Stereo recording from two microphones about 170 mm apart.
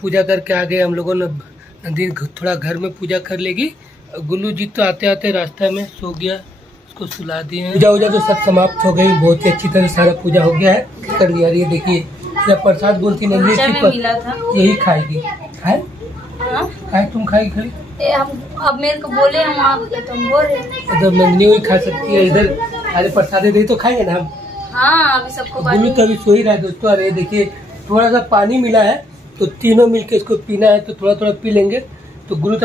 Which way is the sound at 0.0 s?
10° right (ahead or behind).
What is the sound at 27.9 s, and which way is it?
Speech, 20° right (ahead or behind).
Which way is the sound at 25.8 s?
40° right (ahead or behind).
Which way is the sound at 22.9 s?
25° right (ahead or behind).